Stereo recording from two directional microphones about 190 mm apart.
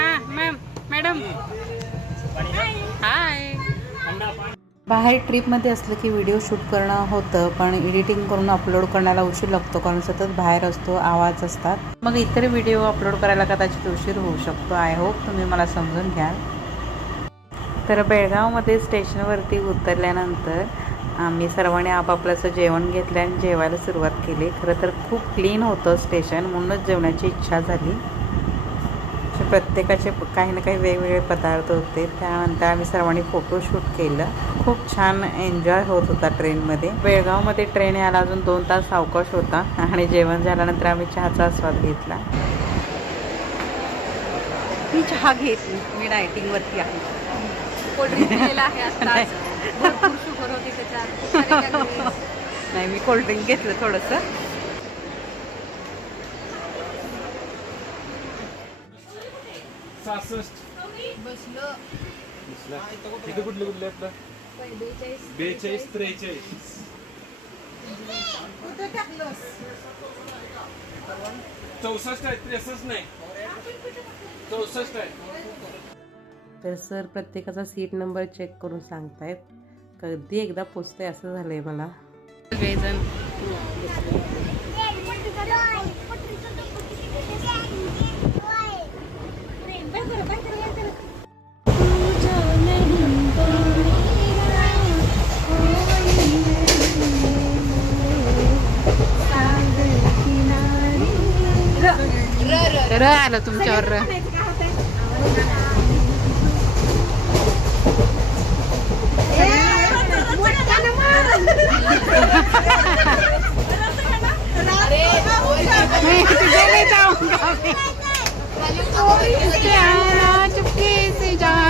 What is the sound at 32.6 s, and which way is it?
Speech, 10° right (ahead or behind).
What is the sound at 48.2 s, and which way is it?
Speech, 10° right (ahead or behind).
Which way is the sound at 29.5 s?
10° right (ahead or behind).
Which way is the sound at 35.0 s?
10° right (ahead or behind).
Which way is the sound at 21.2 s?
10° right (ahead or behind).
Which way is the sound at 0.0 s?
10° left (ahead or behind).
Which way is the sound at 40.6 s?
5° right (ahead or behind).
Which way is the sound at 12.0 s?
5° right (ahead or behind).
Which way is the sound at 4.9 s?
25° right (ahead or behind).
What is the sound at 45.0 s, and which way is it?
Speech, 5° right (ahead or behind).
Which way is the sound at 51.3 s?
10° right (ahead or behind).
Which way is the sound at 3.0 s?
5° left (ahead or behind).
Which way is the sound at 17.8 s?
5° right (ahead or behind).